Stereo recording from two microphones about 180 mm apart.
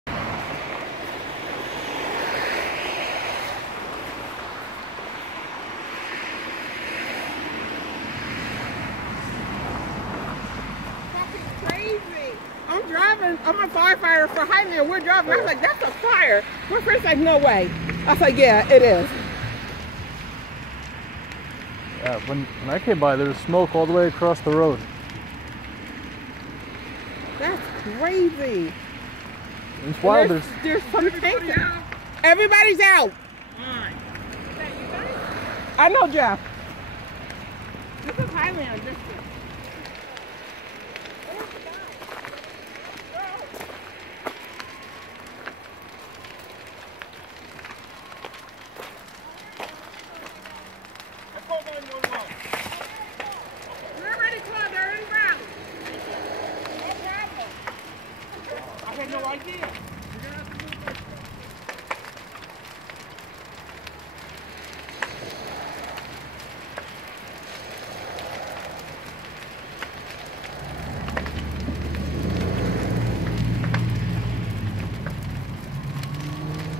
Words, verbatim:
I'm driving, I'm a firefighter for Highland. We're driving. I was like, that's a fire. My friend's like, no way. I was like, yeah, it is. Yeah, when, when I came by, there was smoke all the way across the road. That's crazy. It's wild. There's, there's some everybody's out. Everybody's out. Right. I know, Jeff. This is Highland. This is no idea. You're gonna have to move this.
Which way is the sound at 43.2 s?
65° right (ahead or behind).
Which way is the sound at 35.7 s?
35° left (ahead or behind).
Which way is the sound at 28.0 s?
65° left (ahead or behind).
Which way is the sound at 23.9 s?
15° left (ahead or behind).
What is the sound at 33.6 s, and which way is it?
Run, 50° right (ahead or behind).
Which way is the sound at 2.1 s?
55° right (ahead or behind).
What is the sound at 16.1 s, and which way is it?
Speech, 80° left.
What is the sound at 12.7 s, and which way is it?
Speech, 60° left (ahead or behind).